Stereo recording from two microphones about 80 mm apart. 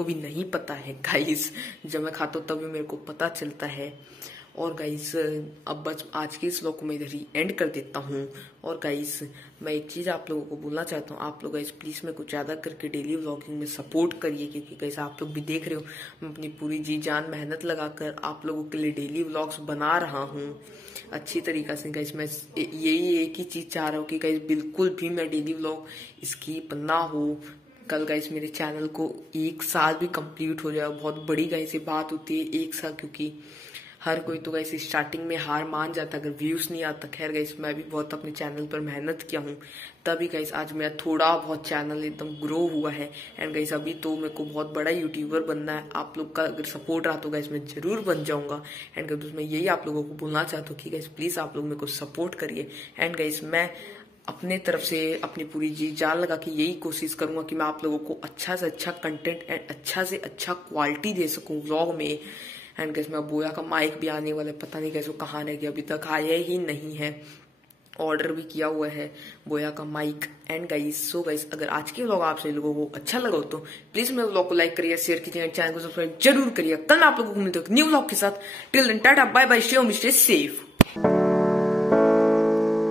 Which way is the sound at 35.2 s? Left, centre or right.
Right.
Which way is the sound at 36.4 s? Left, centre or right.
Right.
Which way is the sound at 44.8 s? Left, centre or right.
Right.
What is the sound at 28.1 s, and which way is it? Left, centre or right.
Speech, right.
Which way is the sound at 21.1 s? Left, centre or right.
Right.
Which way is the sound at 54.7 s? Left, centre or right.
Right.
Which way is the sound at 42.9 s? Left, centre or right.
Right.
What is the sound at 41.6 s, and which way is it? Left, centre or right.
Speech, right.